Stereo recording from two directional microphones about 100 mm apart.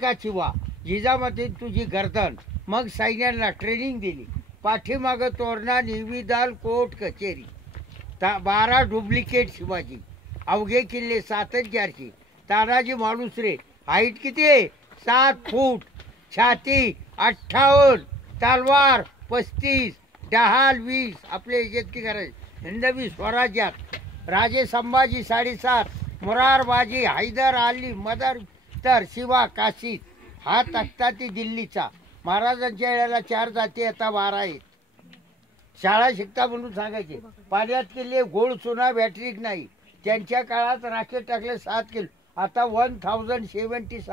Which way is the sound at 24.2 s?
45° right (ahead or behind).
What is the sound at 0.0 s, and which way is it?
Speech, 40° right (ahead or behind).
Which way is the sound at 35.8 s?
35° right (ahead or behind).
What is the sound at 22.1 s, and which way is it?
Speech, 35° right (ahead or behind).